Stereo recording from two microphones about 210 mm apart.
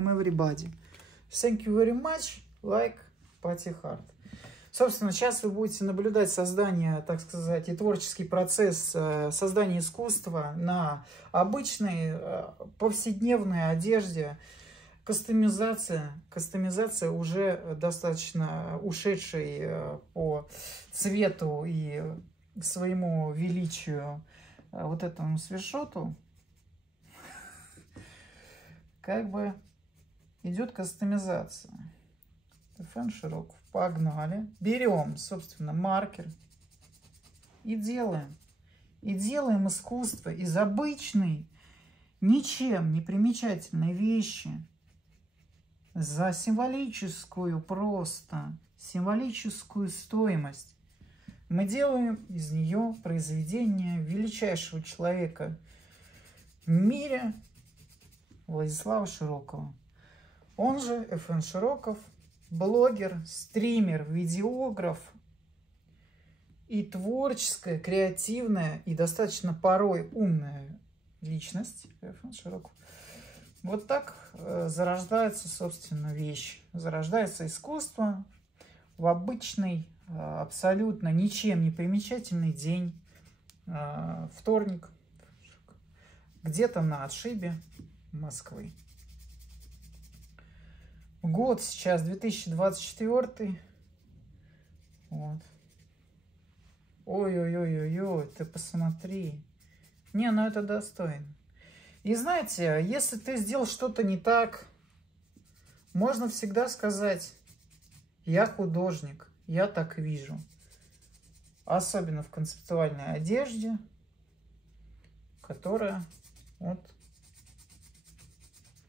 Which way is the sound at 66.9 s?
Centre (ahead or behind).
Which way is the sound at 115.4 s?
5° right (ahead or behind).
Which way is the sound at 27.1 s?
Centre (ahead or behind).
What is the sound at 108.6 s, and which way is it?
Speech, 20° right (ahead or behind).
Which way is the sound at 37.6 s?
Centre (ahead or behind).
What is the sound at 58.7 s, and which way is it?
Speech, centre (ahead or behind).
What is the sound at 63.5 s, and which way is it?
Speech, centre (ahead or behind).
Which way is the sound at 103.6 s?
15° right (ahead or behind).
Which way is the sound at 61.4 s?
15° right (ahead or behind).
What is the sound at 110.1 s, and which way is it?
Speech, centre (ahead or behind).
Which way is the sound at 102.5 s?
Centre (ahead or behind).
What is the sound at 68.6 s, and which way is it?
Speech, 20° right (ahead or behind).